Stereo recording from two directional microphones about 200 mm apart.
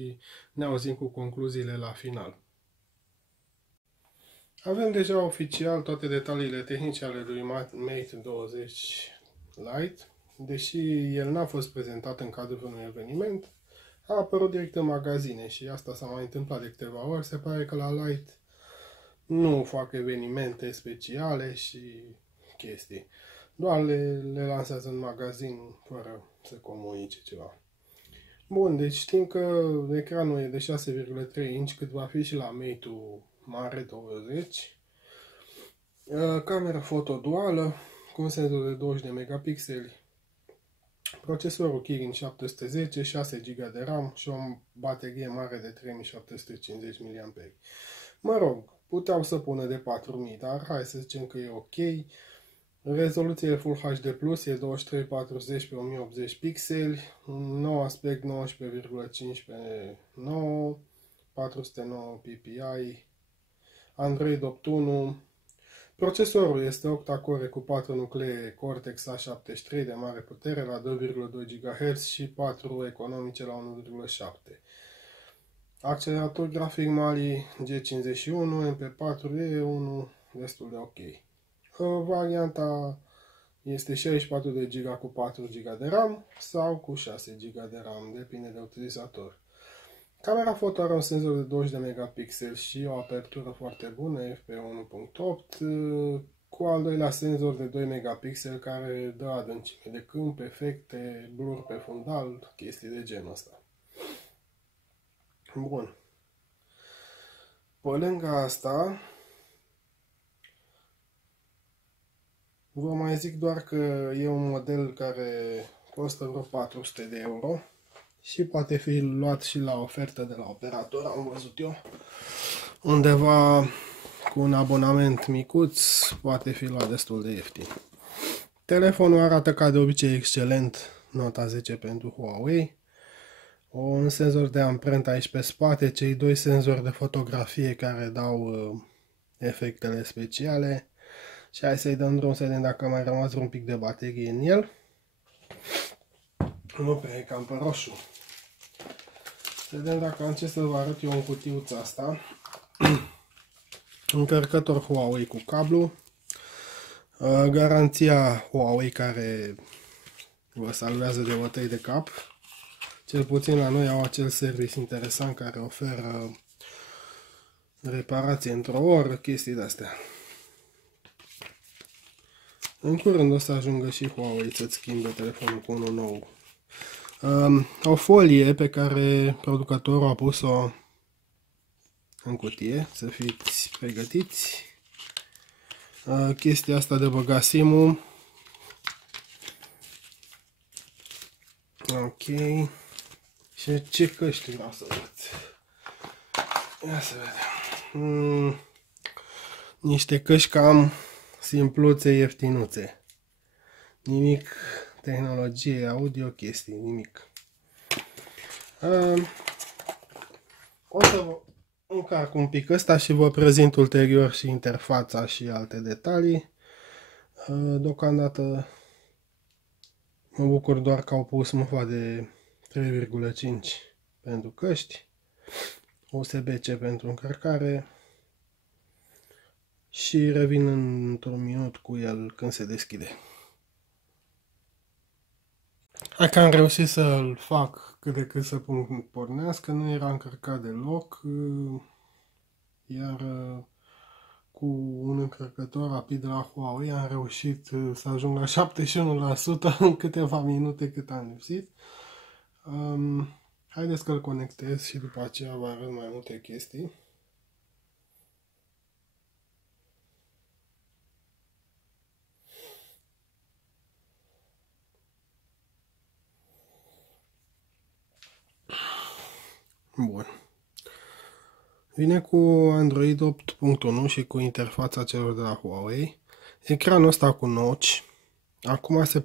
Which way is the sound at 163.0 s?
45° right (ahead or behind).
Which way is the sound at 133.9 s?
50° right (ahead or behind).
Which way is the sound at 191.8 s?
50° right (ahead or behind).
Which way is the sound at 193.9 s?
55° right (ahead or behind).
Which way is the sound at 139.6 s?
55° right (ahead or behind).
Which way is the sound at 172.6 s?
40° right (ahead or behind).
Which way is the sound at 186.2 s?
40° right (ahead or behind).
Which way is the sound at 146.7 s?
35° right (ahead or behind).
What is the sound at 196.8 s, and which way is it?
Cutlery, 35° right (ahead or behind).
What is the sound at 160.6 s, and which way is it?
Speech, 40° right (ahead or behind).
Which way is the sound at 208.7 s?
60° right (ahead or behind).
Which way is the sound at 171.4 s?
40° right (ahead or behind).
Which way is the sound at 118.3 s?
35° left (ahead or behind).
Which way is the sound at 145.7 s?
55° right (ahead or behind).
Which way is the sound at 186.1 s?
45° right (ahead or behind).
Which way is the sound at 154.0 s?
25° right (ahead or behind).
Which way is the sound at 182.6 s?
45° right (ahead or behind).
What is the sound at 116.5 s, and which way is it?
Speech, 10° right (ahead or behind).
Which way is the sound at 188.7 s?
20° right (ahead or behind).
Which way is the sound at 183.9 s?
45° right (ahead or behind).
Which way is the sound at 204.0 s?
55° right (ahead or behind).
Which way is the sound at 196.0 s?
15° right (ahead or behind).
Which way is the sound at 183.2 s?
30° right (ahead or behind).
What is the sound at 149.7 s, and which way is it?
Speech, 25° right (ahead or behind).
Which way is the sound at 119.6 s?
30° right (ahead or behind).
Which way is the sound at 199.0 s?
35° right (ahead or behind).